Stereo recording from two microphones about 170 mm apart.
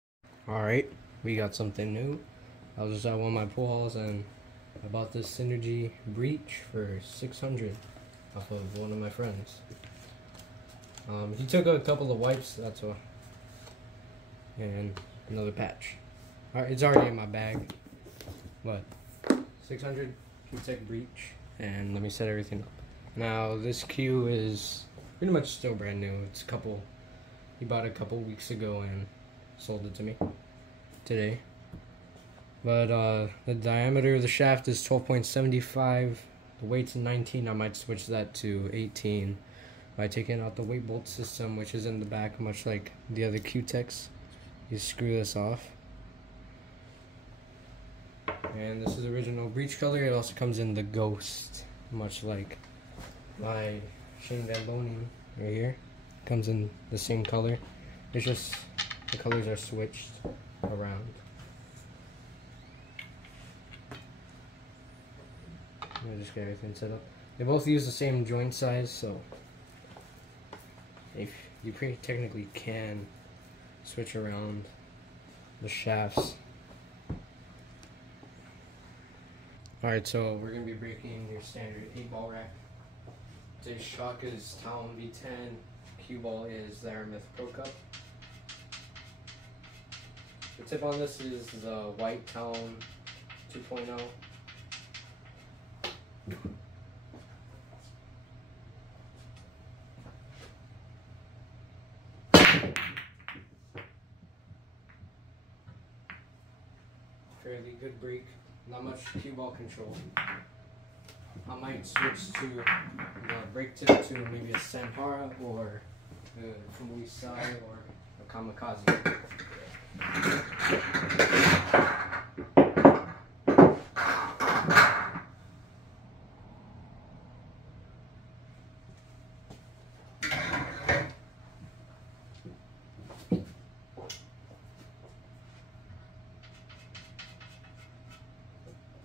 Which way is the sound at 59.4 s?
55° left (ahead or behind).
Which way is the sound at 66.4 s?
70° left (ahead or behind).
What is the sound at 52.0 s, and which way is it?
Speech, 40° left (ahead or behind).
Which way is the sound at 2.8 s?
70° right (ahead or behind).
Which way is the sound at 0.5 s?
Centre (ahead or behind).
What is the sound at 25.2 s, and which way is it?
Speech, 90° right.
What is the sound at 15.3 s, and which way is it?
Speech, 80° right.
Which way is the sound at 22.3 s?
5° right (ahead or behind).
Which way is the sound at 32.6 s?
90° right.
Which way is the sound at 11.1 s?
90° right.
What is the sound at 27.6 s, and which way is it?
Speech, 90° right.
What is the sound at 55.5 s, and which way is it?
Speech, 70° left (ahead or behind).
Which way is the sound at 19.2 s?
75° right (ahead or behind).